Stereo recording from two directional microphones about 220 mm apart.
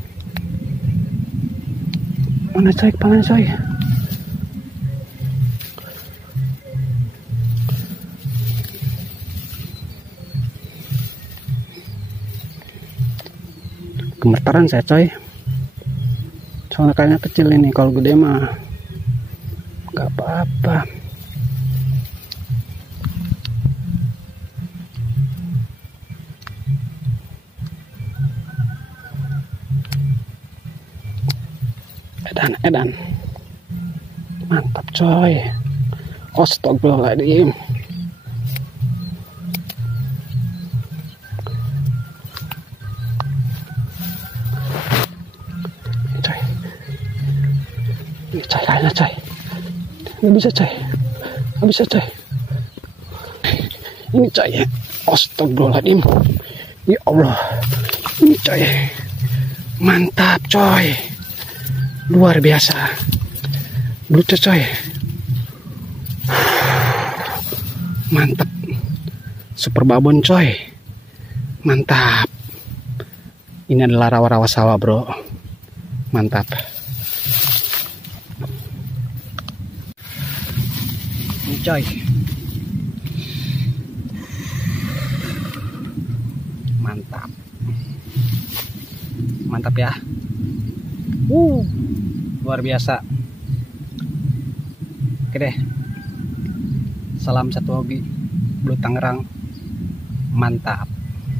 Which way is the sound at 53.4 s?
25° right (ahead or behind).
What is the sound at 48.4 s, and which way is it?
Wild animals, 20° right (ahead or behind).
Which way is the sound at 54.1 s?
25° right (ahead or behind).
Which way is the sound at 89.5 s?
Centre (ahead or behind).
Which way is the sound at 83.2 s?
5° right (ahead or behind).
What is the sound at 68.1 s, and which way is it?
Oink, centre (ahead or behind).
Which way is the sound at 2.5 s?
15° right (ahead or behind).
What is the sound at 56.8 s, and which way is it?
Speech, 10° right (ahead or behind).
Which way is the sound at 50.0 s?
25° right (ahead or behind).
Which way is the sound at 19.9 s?
10° right (ahead or behind).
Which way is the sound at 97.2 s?
Centre (ahead or behind).